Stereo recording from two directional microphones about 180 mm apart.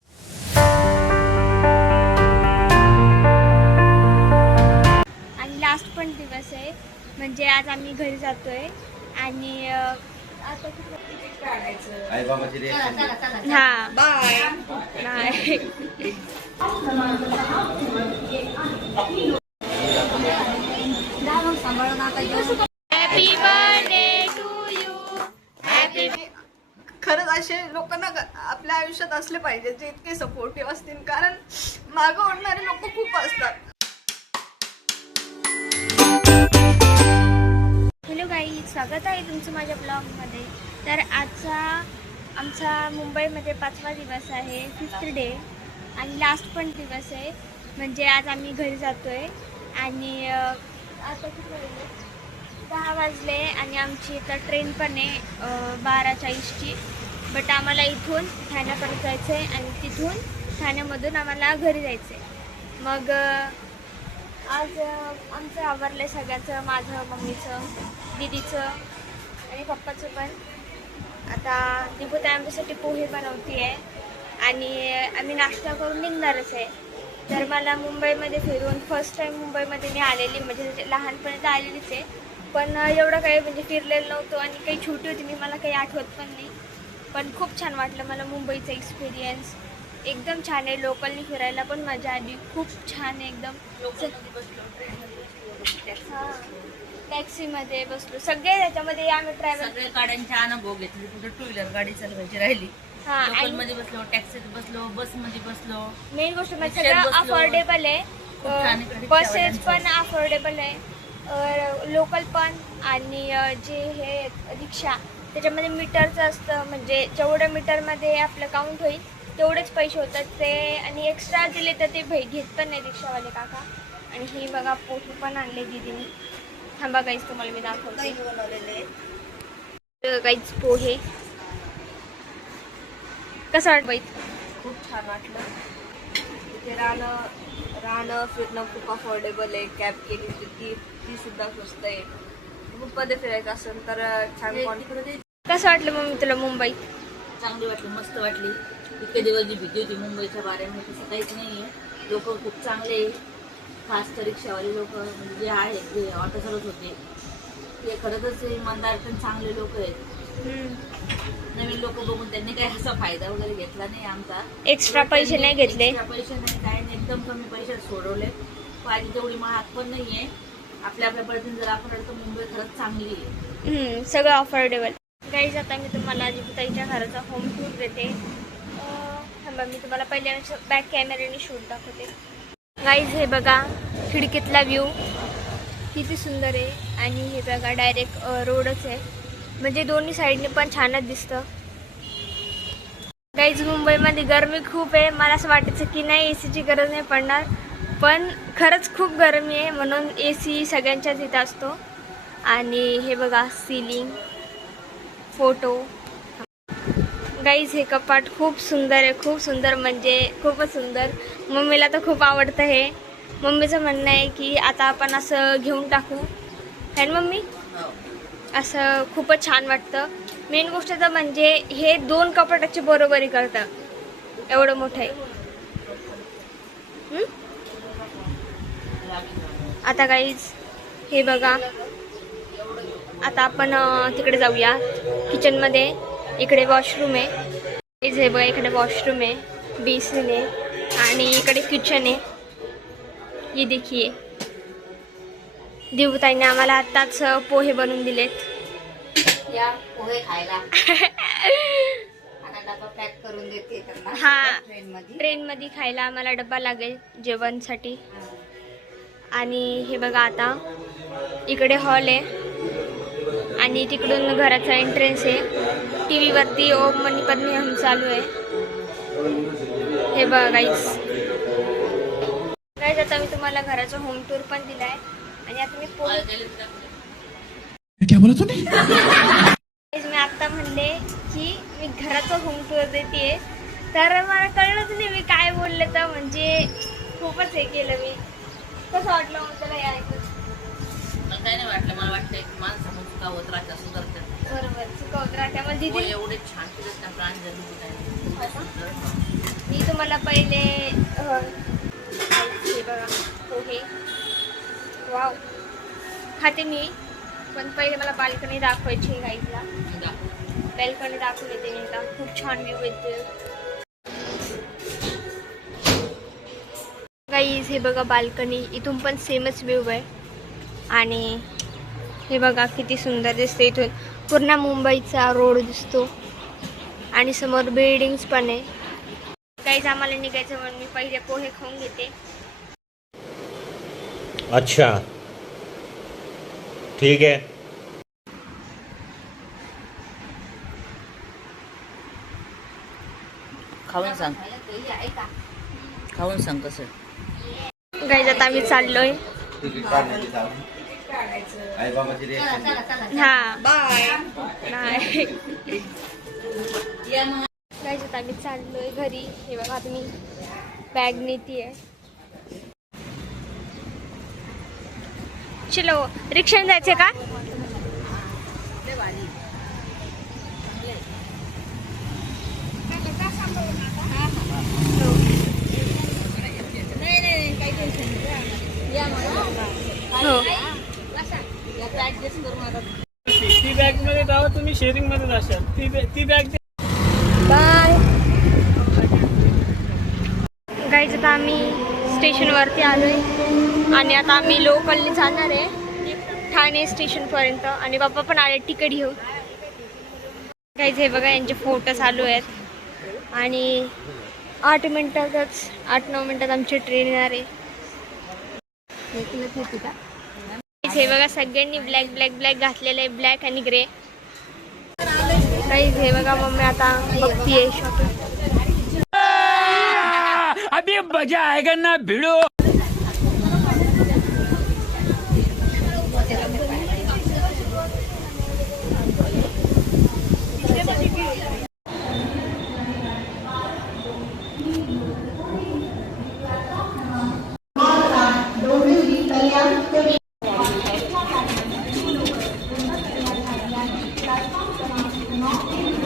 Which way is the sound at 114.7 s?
5° right (ahead or behind).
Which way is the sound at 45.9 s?
Centre (ahead or behind).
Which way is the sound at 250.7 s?
10° left (ahead or behind).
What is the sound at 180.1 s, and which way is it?
A woman's voice, centre (ahead or behind).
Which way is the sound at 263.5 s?
Centre (ahead or behind).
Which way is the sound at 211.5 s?
10° left (ahead or behind).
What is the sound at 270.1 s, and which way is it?
A woman's voice, 15° left (ahead or behind).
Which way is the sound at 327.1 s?
Centre (ahead or behind).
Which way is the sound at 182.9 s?
5° left (ahead or behind).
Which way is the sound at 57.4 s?
Centre (ahead or behind).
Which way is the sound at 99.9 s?
15° left (ahead or behind).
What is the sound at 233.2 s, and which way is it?
Speech, centre (ahead or behind).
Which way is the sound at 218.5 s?
5° left (ahead or behind).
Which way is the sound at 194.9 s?
10° left (ahead or behind).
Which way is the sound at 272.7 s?
5° left (ahead or behind).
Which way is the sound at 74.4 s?
Centre (ahead or behind).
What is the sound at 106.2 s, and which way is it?
Speech, 10° right (ahead or behind).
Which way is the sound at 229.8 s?
20° left (ahead or behind).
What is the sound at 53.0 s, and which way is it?
A woman's voice, 5° right (ahead or behind).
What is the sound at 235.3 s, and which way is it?
A woman's voice, 5° left (ahead or behind).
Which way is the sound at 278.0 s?
Centre (ahead or behind).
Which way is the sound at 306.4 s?
5° left (ahead or behind).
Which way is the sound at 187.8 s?
Centre (ahead or behind).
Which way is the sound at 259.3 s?
Centre (ahead or behind).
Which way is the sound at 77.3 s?
5° left (ahead or behind).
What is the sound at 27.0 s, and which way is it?
A woman's voice, 20° left (ahead or behind).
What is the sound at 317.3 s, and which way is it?
A woman's voice, 10° left (ahead or behind).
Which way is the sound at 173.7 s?
10° left (ahead or behind).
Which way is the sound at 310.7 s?
Centre (ahead or behind).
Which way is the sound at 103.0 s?
10° right (ahead or behind).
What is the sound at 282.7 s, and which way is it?
Speech, centre (ahead or behind).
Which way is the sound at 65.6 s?
10° right (ahead or behind).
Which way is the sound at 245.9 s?
5° left (ahead or behind).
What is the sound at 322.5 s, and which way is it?
A woman's voice, 15° left (ahead or behind).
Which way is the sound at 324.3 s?
5° left (ahead or behind).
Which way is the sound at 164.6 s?
10° left (ahead or behind).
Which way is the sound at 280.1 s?
5° left (ahead or behind).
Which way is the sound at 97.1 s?
5° right (ahead or behind).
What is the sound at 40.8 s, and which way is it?
A woman's voice, centre (ahead or behind).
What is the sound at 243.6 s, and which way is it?
A woman's voice, 5° right (ahead or behind).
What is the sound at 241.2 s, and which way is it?
A woman's voice, 5° left (ahead or behind).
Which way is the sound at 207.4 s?
5° right (ahead or behind).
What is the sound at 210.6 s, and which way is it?
Speech, 20° left (ahead or behind).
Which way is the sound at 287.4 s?
15° right (ahead or behind).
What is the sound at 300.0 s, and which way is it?
Speech, 10° right (ahead or behind).